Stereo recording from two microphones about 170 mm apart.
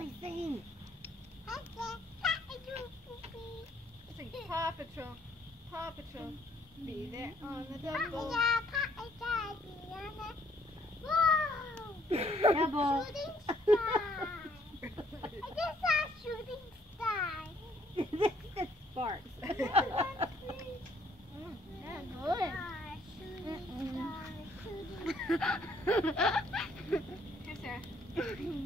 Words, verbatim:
Thing. It's like Paw Patrol, Paw Patrol, be there on the double. Double. Shooting star. I just saw shooting star. This is sparks. Shooting star, shooting star. Here, Sarah.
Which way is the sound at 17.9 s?
30° right (ahead or behind).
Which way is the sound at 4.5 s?
20° right (ahead or behind).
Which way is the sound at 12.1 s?
35° right (ahead or behind).